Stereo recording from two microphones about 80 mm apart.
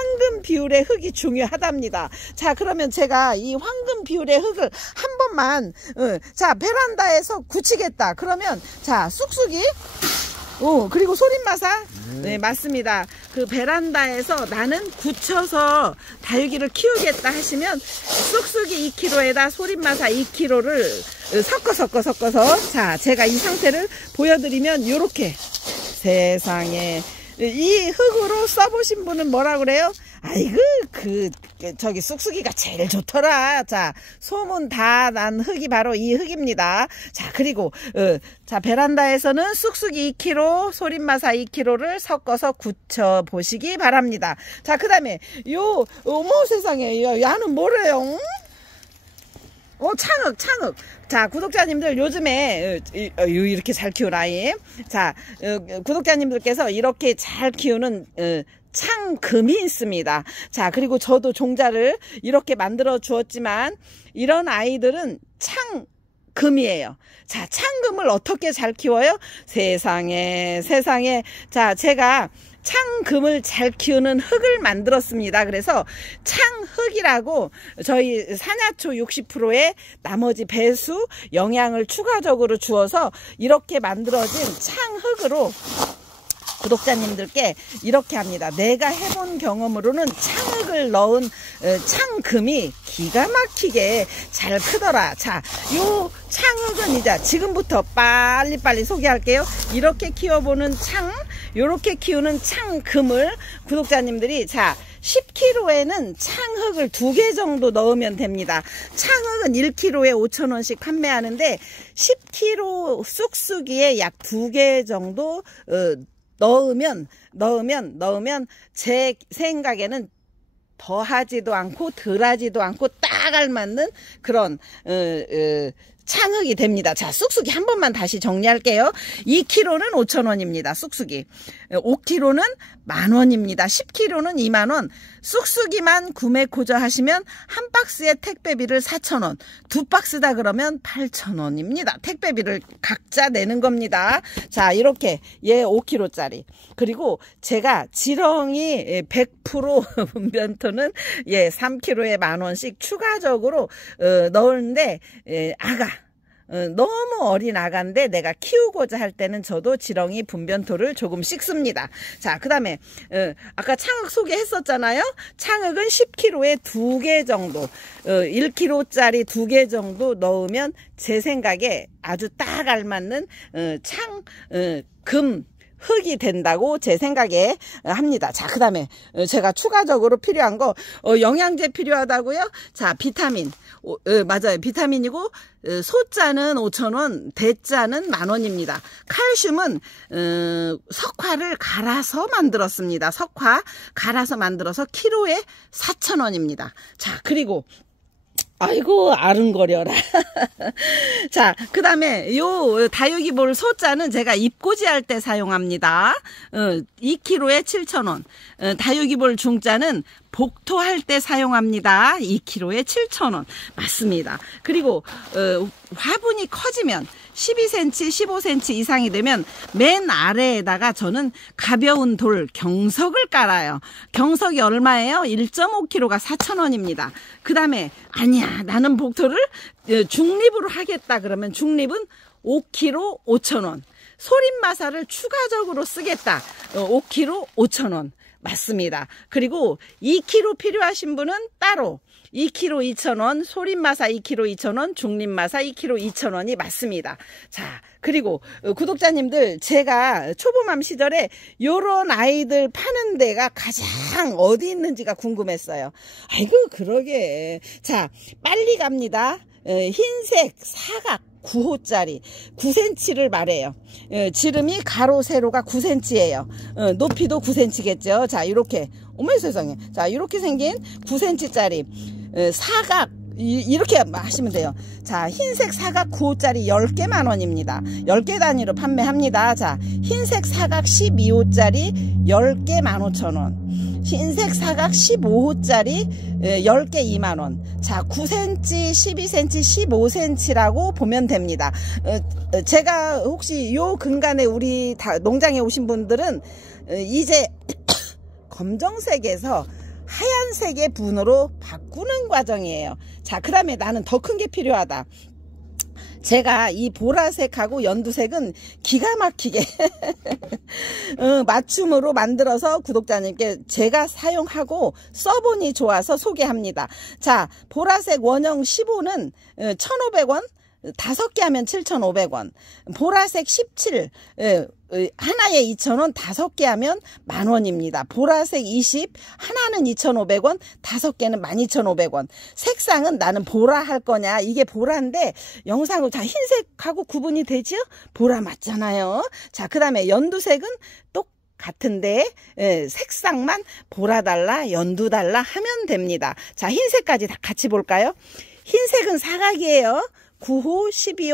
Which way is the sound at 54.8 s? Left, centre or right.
Right.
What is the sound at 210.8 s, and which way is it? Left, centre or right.
Speech, centre.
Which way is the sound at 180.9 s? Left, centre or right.
Right.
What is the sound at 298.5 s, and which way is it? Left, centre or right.
Speech, right.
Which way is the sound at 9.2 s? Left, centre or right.
Right.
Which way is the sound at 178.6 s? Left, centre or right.
Right.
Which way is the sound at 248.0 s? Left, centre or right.
Right.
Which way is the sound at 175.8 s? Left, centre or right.
Right.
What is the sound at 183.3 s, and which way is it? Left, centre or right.
Speech, right.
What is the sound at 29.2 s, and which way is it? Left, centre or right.
Speech, centre.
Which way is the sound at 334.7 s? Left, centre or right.
Right.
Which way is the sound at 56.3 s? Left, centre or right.
Right.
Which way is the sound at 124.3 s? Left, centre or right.
Right.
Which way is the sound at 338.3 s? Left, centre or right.
Right.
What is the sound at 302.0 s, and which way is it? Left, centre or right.
Speech, right.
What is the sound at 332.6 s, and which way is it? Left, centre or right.
Speech, right.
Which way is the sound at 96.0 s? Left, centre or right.
Centre.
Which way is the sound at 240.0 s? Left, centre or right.
Centre.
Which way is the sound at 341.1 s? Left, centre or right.
Right.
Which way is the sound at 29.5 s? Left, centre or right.
Right.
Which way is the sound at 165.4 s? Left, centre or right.
Centre.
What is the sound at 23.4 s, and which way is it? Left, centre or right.
Speech, centre.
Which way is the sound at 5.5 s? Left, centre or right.
Right.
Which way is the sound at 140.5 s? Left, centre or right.
Right.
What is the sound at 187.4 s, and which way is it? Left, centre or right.
A woman's voice, right.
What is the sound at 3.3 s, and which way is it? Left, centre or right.
A child's voice, right.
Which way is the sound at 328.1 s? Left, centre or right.
Right.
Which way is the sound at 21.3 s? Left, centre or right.
Right.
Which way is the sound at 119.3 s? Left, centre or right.
Right.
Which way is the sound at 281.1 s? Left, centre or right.
Right.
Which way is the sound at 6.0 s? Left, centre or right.
Right.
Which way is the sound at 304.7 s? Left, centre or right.
Right.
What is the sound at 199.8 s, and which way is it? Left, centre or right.
Speech, right.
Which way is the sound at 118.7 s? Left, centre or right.
Right.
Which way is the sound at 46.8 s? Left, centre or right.
Right.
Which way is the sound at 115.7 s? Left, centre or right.
Right.